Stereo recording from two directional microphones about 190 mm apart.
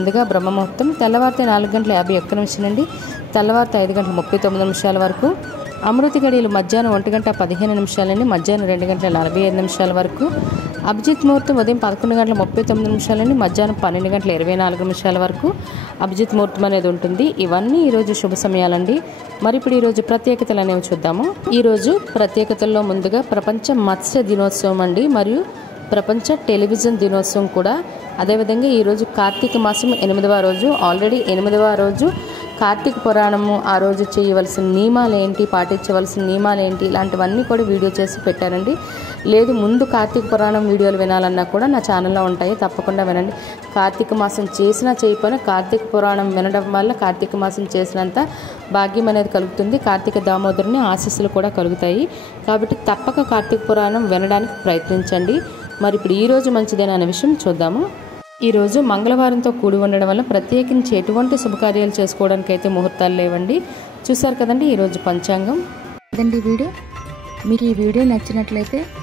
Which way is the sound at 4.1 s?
Centre (ahead or behind).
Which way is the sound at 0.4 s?
Centre (ahead or behind).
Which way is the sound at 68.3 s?
5° left (ahead or behind).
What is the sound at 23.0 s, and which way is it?
A woman's voice, 25° left (ahead or behind).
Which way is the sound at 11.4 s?
25° left (ahead or behind).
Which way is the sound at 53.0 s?
Centre (ahead or behind).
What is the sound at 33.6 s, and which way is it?
A woman's voice, 20° left (ahead or behind).